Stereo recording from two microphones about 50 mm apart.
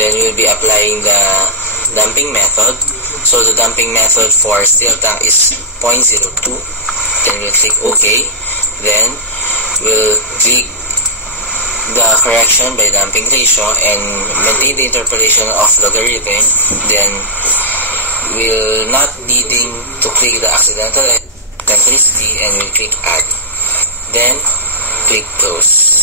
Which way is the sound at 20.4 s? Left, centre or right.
Right.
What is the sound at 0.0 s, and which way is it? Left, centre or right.
Speech, left.